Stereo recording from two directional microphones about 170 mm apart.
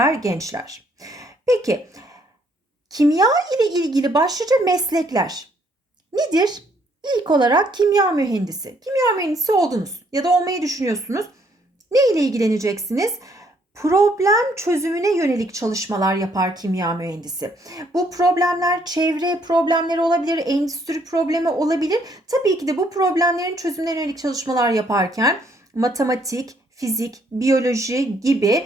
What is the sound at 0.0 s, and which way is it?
Speech, 20° right (ahead or behind).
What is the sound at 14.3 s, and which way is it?
Speech, 15° right (ahead or behind).